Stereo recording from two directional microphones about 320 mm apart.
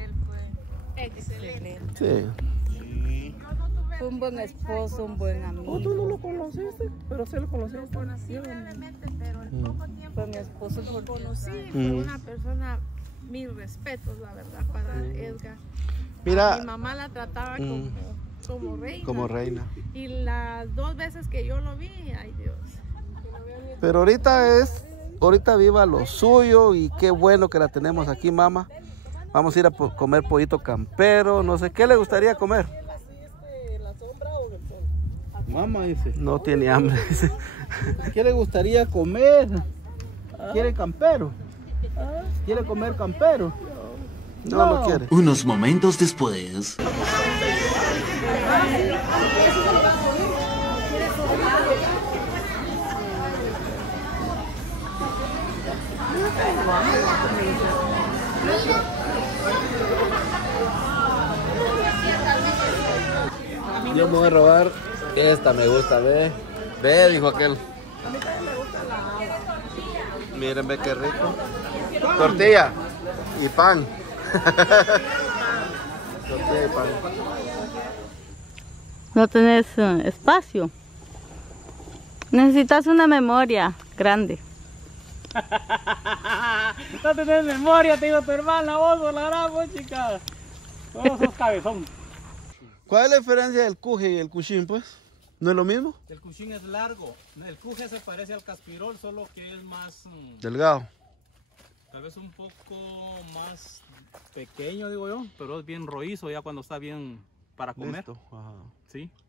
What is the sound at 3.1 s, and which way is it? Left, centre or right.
Music, left.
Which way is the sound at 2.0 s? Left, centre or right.
Right.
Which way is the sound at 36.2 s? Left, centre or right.
Centre.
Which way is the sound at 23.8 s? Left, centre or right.
Centre.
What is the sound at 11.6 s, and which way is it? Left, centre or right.
A woman's voice, centre.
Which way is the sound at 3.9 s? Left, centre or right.
Centre.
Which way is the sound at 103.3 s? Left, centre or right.
Left.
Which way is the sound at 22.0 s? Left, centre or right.
Centre.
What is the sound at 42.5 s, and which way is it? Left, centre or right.
Speech, centre.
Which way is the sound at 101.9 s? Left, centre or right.
Centre.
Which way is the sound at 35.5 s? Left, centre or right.
Right.